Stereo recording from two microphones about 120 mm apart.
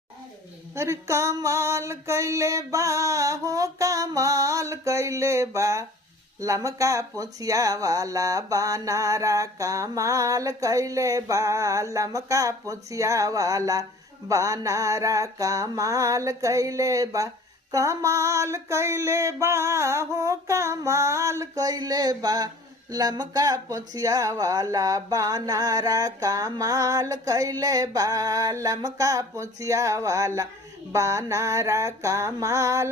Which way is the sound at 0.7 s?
25° right (ahead or behind).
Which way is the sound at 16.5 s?
30° right (ahead or behind).